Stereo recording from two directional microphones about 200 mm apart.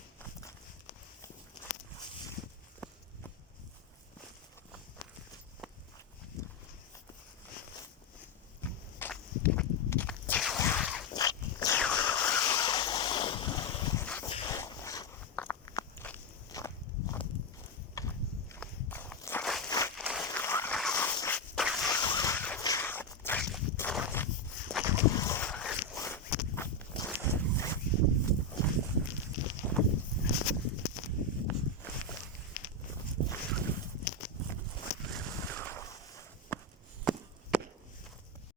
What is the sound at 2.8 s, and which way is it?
Walk, 5° left (ahead or behind).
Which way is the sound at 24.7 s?
Centre (ahead or behind).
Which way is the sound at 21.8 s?
20° left (ahead or behind).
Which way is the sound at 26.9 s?
25° left (ahead or behind).